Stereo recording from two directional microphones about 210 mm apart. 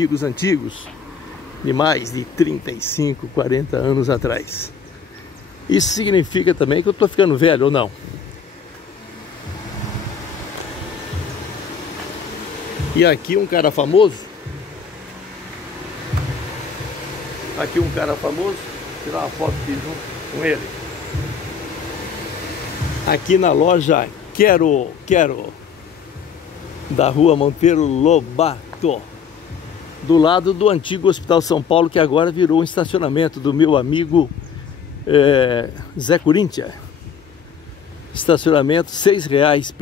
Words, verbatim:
Amigos antigos, de mais de trinta e cinco, quarenta anos atrás. Isso significa também que eu estou ficando velho ou não? E aqui um cara famoso, aqui um cara famoso, tirar uma foto aqui junto com ele. Aqui na loja Quero, Quero, da rua Monteiro Lobato, do lado do antigo Hospital São Paulo, que agora virou um estacionamento do meu amigo é, Zé Corinthians. Estacionamento seis reais.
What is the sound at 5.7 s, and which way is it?
Speech, 20° left (ahead or behind).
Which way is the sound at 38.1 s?
25° left (ahead or behind).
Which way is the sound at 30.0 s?
20° left (ahead or behind).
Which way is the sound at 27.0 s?
30° left (ahead or behind).